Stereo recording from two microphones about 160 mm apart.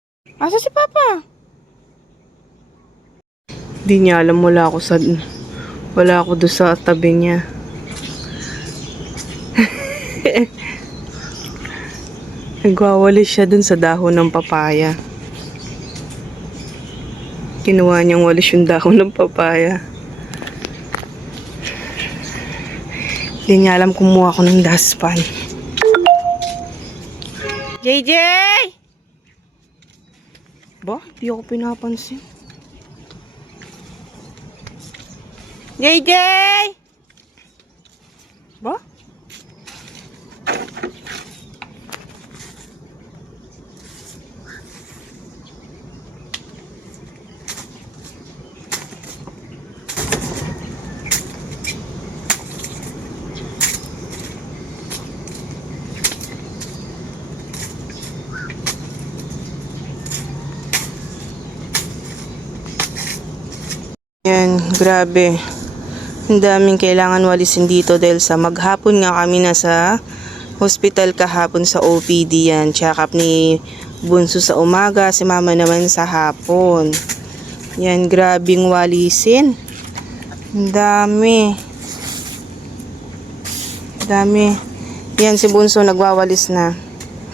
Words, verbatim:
Asa si Papa? Di niya alam, wala ako sa wala ako doon sa tabi niya. Nagwawali siya dun sa dahon ng papaya. Kinuha niyang walis yung dahon ng papaya. Hindi niya alam kumuha ako ng dustpan. J J! Ba? Di ako pinapansin. J J! Ba? Yan, grabe. Ang daming kailangan walisin dito dahil sa maghapon nga kami na sa hospital kahapon sa O P D yan. Check up ni Bunso sa umaga, si Mama naman sa hapon. Yan, grabing walisin. Ang dami. Ang dami. Yan, si Bunso nagwawalis na.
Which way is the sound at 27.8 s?
15° left (ahead or behind).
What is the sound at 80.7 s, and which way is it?
Speech, 5° right (ahead or behind).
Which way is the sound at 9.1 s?
Centre (ahead or behind).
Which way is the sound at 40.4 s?
90° right.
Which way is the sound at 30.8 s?
20° left (ahead or behind).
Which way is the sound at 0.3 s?
30° left (ahead or behind).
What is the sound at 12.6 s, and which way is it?
Speech, 5° right (ahead or behind).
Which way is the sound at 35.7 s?
15° left (ahead or behind).